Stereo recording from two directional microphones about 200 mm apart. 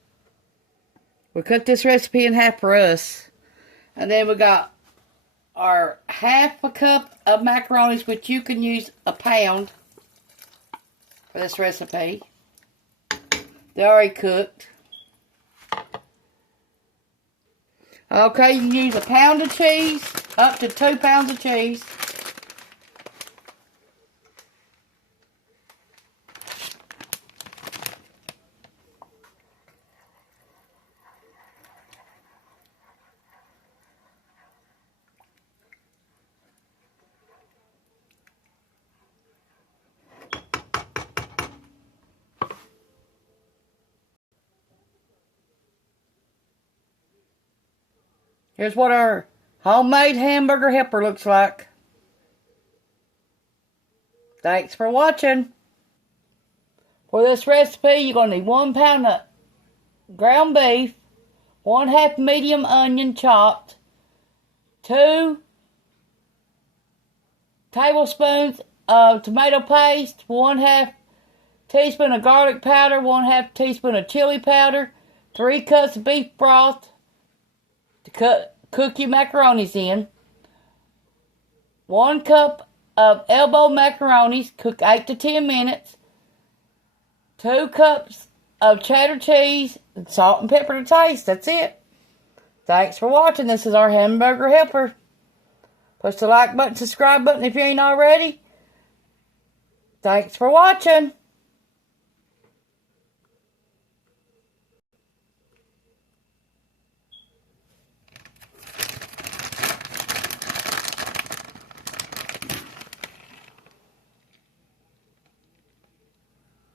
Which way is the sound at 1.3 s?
45° right (ahead or behind).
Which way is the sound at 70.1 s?
30° right (ahead or behind).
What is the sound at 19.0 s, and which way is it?
Speech, 40° right (ahead or behind).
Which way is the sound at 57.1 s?
25° right (ahead or behind).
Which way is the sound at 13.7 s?
40° right (ahead or behind).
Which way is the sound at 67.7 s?
25° right (ahead or behind).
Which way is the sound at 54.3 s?
Centre (ahead or behind).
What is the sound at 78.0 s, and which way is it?
Speech, 25° right (ahead or behind).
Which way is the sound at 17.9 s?
55° right (ahead or behind).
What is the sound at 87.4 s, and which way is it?
Speech, 25° right (ahead or behind).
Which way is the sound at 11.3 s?
40° right (ahead or behind).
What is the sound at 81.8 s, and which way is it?
Speech, 25° right (ahead or behind).